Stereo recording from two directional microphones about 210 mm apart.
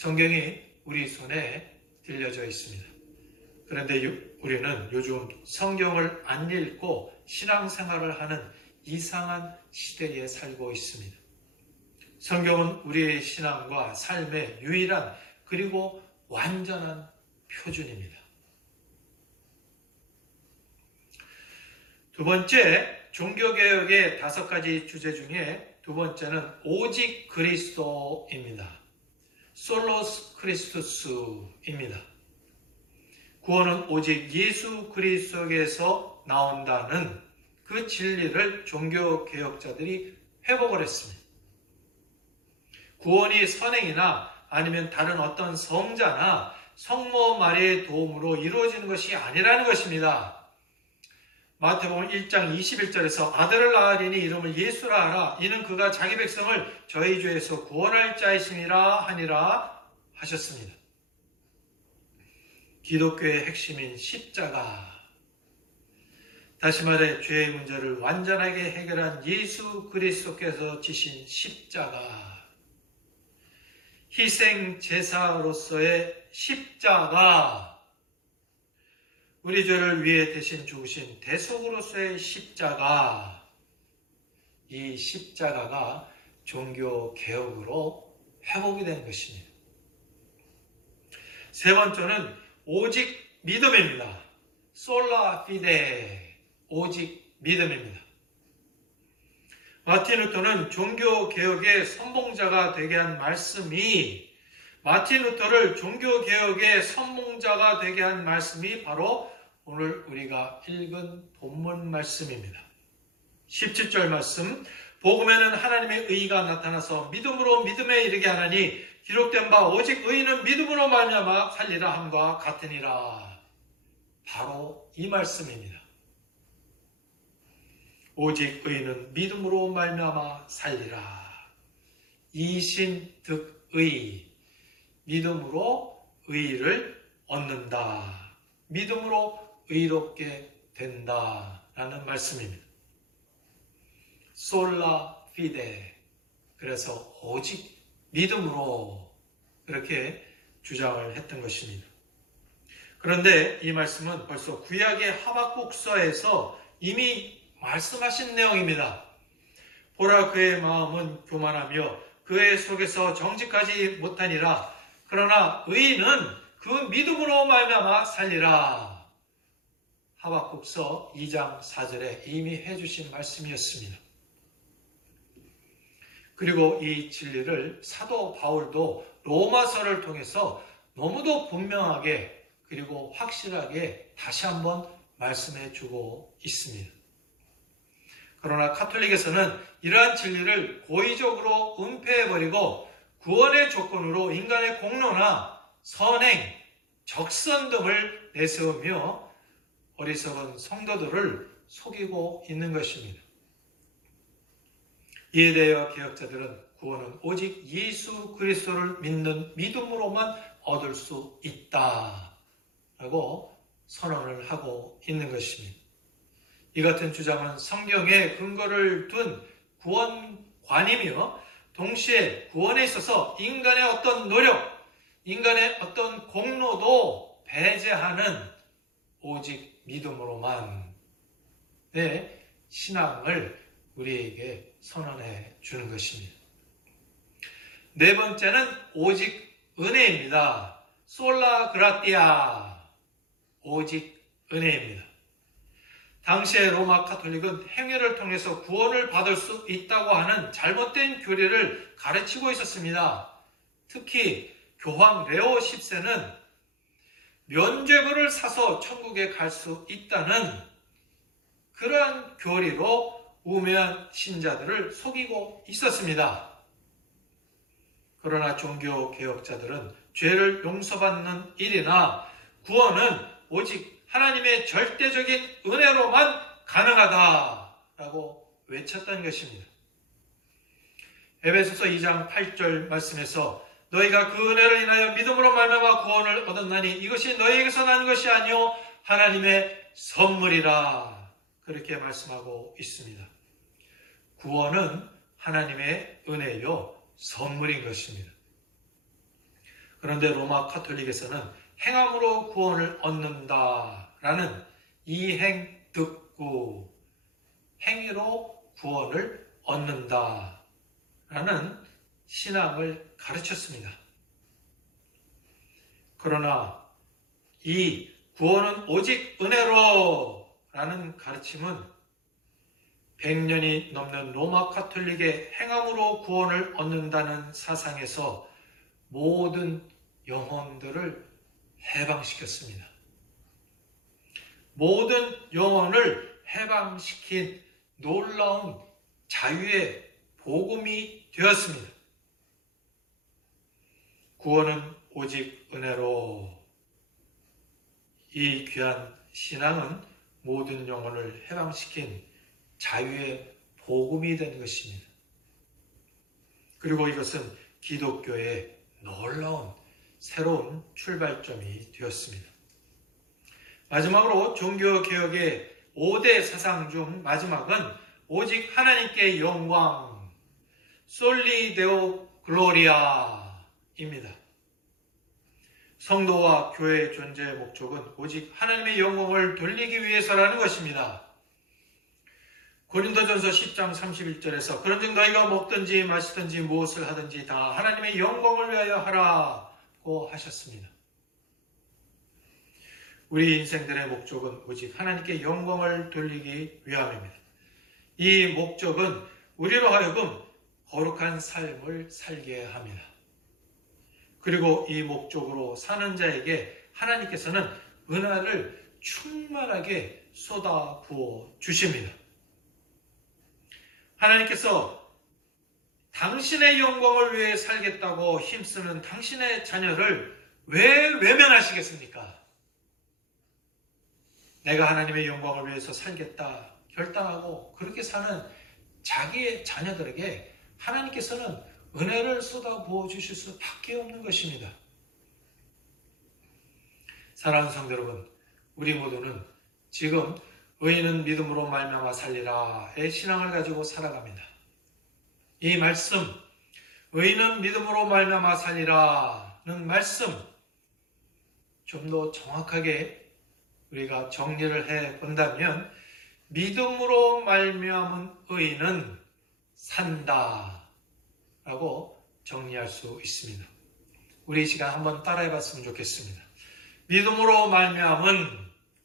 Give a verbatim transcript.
성경이 우리 손에 들려져 있습니다. 그런데 우리는 요즘 성경을 안 읽고 신앙생활을 하는 이상한 시대에 살고 있습니다. 성경은 우리의 신앙과 삶의 유일한 그리고 완전한 표준입니다. 두 번째, 종교개혁의 다섯 가지 주제 중에 두 번째는 오직 그리스도입니다. 솔로스 크리스투스입니다. 구원은 오직 예수 그리스도에서 나온다는 그 진리를 종교개혁자들이 회복을 했습니다. 구원이 선행이나 아니면 다른 어떤 성자나 성모 마리아의 도움으로 이루어지는 것이 아니라는 것입니다. 마태복음 일 장 이십일 절에서 아들을 낳으리니 이름을 예수라 하라. 이는 그가 자기 백성을 저희 죄에서 구원할 자이심이라 하니라 하셨습니다. 기독교의 핵심인 십자가, 다시 말해 죄의 문제를 완전하게 해결한 예수 그리스도께서 지신 십자가, 희생 제사로서의 십자가, 우리 죄를 위해 대신 죽으신 대속으로서의 십자가, 이 십자가가 종교 개혁으로 회복이 된 것입니다. 세 번째는 오직 믿음입니다. 솔라 피데, 오직 믿음입니다. 마틴 루터는 종교 개혁의 선봉자가 되게 한 말씀이 마틴 루터를 종교 개혁의 선봉자가 되게 한 말씀이 바로 오늘 우리가 읽은 본문 말씀입니다. 십칠 절 말씀, 복음에는 하나님의 의가 나타나서 믿음으로 믿음에 이르게 하나니 기록된 바 오직 의인은 믿음으로 말미암아 살리라 함과 같으니라. 바로 이 말씀입니다. 오직 의인은 믿음으로 말미암아 살리라. 이신득의, 믿음으로 의를 얻는다. 믿음으로 의롭게 된다라는 말씀입니다. 솔라 피데, 그래서 오직 믿음으로 그렇게 주장을 했던 것입니다. 그런데 이 말씀은 벌써 구약의 하박국서에서 이미 말씀하신 내용입니다. 보라, 그의 마음은 교만하며 그의 속에서 정직하지 못하니라. 그러나 의인은 그 믿음으로 말미암아 살리라. 하박국서 이 장 사 절에 이미 해주신 말씀이었습니다. 그리고 이 진리를 사도 바울도 로마서를 통해서 너무도 분명하게 그리고 확실하게 다시 한번 말씀해 주고 있습니다. 그러나 카톨릭에서는 이러한 진리를 고의적으로 은폐해버리고 구원의 조건으로 인간의 공로나 선행, 적선 등을 내세우며 어리석은 성도들을 속이고 있는 것입니다. 이에 대하여 개혁자들은 구원은 오직 예수 그리스도를 믿는 믿음으로만 얻을 수 있다라고 선언을 하고 있는 것입니다. 이 같은 주장은 성경에 근거를 둔 구원관이며 동시에 구원에 있어서 인간의 어떤 노력, 인간의 어떤 공로도 배제하는 오직 믿음으로만 내 신앙을 우리에게 선언해 주는 것입니다. 네 번째는 오직 은혜입니다. 솔라 그라티아, 오직 은혜입니다. 당시의 로마 가톨릭은 행위를 통해서 구원을 받을 수 있다고 하는 잘못된 교리를 가르치고 있었습니다. 특히 교황 레오 십 세는 면죄부를 사서 천국에 갈 수 있다는 그러한 교리로 우매한 신자들을 속이고 있었습니다. 그러나 종교 개혁자들은 죄를 용서받는 일이나 구원은 오직 하나님의 절대적인 은혜로만 가능하다라고 외쳤던 것입니다. 에베소서 이 장 팔 절 말씀에서 너희가 그 은혜를 인하여 믿음으로 말미암아 구원을 얻었나니 이것이 너희에게서 난 것이 아니요 하나님의 선물이라 그렇게 말씀하고 있습니다. 구원은 하나님의 은혜요 선물인 것입니다. 그런데 로마 가톨릭에서는 행함으로 구원을 얻는다라는 이행득구, 행위로 구원을 얻는다라는 신앙을 가르쳤습니다. 그러나 이 구원은 오직 은혜로 라는 가르침은 백 년이 넘는 로마 가톨릭의 행함으로 구원을 얻는다는 사상에서 모든 영혼들을 해방시켰습니다. 모든 영혼을 해방시킨 놀라운 자유의 복음이 되었습니다. 구원은 오직 은혜로. 이 귀한 신앙은 모든 영혼을 해방시킨 자유의 복음이 된 것입니다. 그리고 이것은 기독교의 놀라운 새로운 출발점이 되었습니다. 마지막으로 종교개혁의 오 대 사상 중 마지막은 오직 하나님께 영광, 솔리 데오 글로리아입니다. 성도와 교회의 존재의 목적은 오직 하나님의 영광을 돌리기 위해서라는 것입니다. 고린도전서 십 장 삼십일 절에서 그런즉 너희가 먹든지 마시든지 무엇을 하든지 다 하나님의 영광을 위하여 하라고 하셨습니다. 우리 인생들의 목적은 오직 하나님께 영광을 돌리기 위함입니다. 이 목적은 우리로 하여금 거룩한 삶을 살게 합니다. 그리고 이 목적으로 사는 자에게 하나님께서는 은혜를 충만하게 쏟아부어 주십니다. 하나님께서 당신의 영광을 위해 살겠다고 힘쓰는 당신의 자녀를 왜 외면하시겠습니까? 내가 하나님의 영광을 위해서 살겠다 결단하고 그렇게 사는 자기의 자녀들에게 하나님께서는 은혜를 쏟아부어 주실 수밖에 없는 것입니다. 사랑하는 성도 여러분, 우리 모두는 지금 의인은 믿음으로 말미암아 살리라의 신앙을 가지고 살아갑니다. 이 말씀, 의인은 믿음으로 말미암아 살리라는 말씀, 좀 더 정확하게 우리가 정리를 해 본다면 믿음으로 말미암은 의인은 산다 라고 정리할 수 있습니다. 우리 이 시간 한번 따라해 봤으면 좋겠습니다. 믿음으로 말미암은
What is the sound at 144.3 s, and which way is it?
A man's voice, 50° right (ahead or behind).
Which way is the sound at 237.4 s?
50° right (ahead or behind).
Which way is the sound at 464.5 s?
50° right (ahead or behind).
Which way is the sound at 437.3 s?
50° right (ahead or behind).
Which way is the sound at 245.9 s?
50° right (ahead or behind).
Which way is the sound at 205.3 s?
50° right (ahead or behind).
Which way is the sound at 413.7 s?
50° right (ahead or behind).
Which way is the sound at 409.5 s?
50° right (ahead or behind).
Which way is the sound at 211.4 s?
50° right (ahead or behind).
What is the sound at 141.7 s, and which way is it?
A man's voice, 50° right (ahead or behind).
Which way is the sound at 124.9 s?
50° right (ahead or behind).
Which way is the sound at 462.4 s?
50° right (ahead or behind).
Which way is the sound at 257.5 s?
50° right (ahead or behind).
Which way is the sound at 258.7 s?
50° right (ahead or behind).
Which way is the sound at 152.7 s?
50° right (ahead or behind).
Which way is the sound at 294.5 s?
50° right (ahead or behind).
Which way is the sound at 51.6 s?
50° right (ahead or behind).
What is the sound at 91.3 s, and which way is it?
A man's voice, 50° right (ahead or behind).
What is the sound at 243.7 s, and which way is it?
A man's voice, 50° right (ahead or behind).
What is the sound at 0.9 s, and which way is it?
A man's voice, 50° right (ahead or behind).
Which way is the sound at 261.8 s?
50° right (ahead or behind).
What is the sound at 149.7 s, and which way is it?
A man's voice, 50° right (ahead or behind).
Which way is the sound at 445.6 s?
50° right (ahead or behind).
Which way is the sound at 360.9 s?
50° right (ahead or behind).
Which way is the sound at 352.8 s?
50° right (ahead or behind).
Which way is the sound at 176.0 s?
50° right (ahead or behind).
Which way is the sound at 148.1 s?
50° right (ahead or behind).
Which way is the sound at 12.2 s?
50° right (ahead or behind).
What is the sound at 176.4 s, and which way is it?
Speech, 50° right (ahead or behind).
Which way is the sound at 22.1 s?
50° right (ahead or behind).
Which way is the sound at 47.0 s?
50° right (ahead or behind).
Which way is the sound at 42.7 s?
50° right (ahead or behind).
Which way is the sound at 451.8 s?
50° right (ahead or behind).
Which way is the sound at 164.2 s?
50° right (ahead or behind).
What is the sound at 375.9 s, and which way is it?
A man's voice, 50° right (ahead or behind).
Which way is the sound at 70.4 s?
50° right (ahead or behind).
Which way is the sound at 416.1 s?
50° right (ahead or behind).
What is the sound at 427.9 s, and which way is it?
A man's voice, 50° right (ahead or behind).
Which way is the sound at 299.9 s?
50° right (ahead or behind).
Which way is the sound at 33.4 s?
50° right (ahead or behind).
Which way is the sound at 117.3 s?
50° right (ahead or behind).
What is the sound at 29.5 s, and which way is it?
A man's voice, 50° right (ahead or behind).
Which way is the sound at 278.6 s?
50° right (ahead or behind).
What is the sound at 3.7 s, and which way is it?
A man's voice, 50° right (ahead or behind).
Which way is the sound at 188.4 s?
50° right (ahead or behind).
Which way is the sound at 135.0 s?
50° right (ahead or behind).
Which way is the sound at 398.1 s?
50° right (ahead or behind).